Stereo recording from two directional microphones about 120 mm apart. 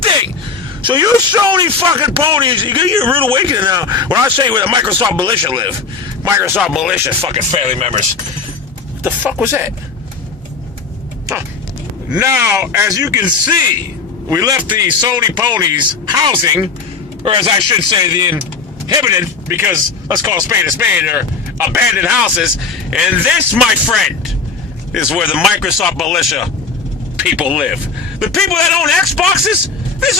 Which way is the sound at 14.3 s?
30° right (ahead or behind).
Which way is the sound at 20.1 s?
35° right (ahead or behind).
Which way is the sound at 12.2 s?
20° right (ahead or behind).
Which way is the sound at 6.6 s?
5° right (ahead or behind).